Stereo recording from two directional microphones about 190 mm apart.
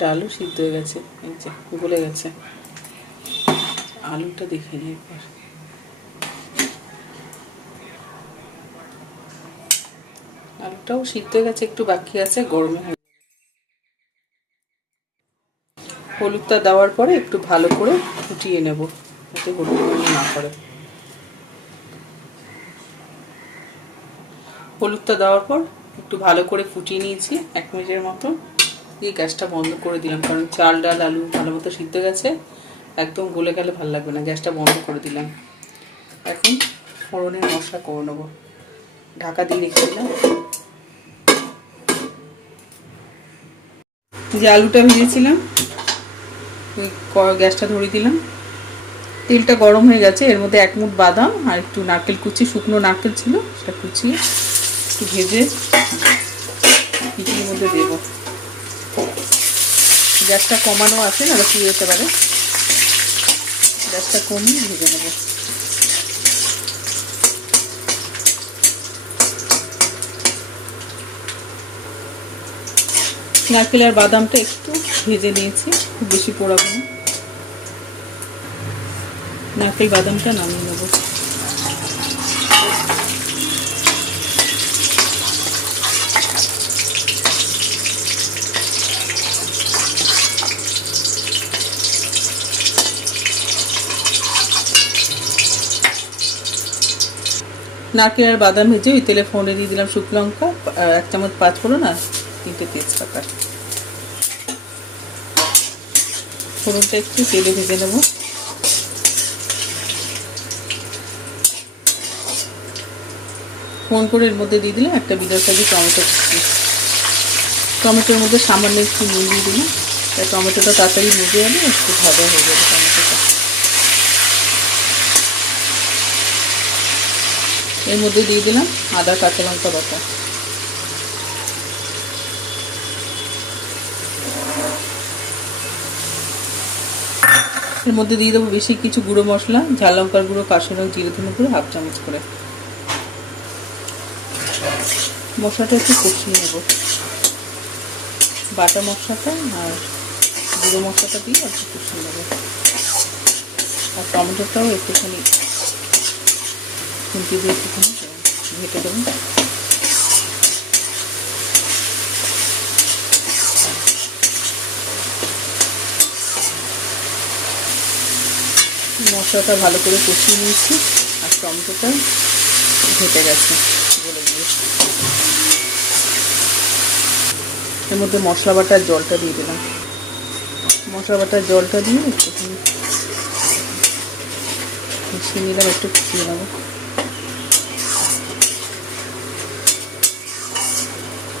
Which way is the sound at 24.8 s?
30° left (ahead or behind).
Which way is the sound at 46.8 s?
15° left (ahead or behind).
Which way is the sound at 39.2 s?
20° left (ahead or behind).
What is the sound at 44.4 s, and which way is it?
Speech, 40° left (ahead or behind).